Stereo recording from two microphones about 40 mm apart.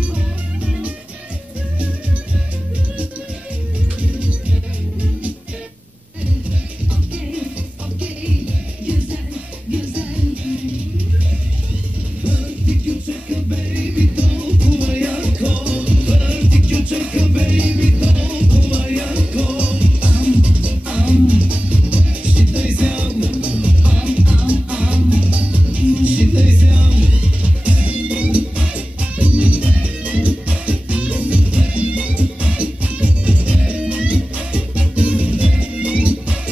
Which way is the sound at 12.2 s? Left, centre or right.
Right.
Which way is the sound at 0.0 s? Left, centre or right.
Right.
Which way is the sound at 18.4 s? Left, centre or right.
Right.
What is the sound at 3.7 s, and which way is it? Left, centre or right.
Music, right.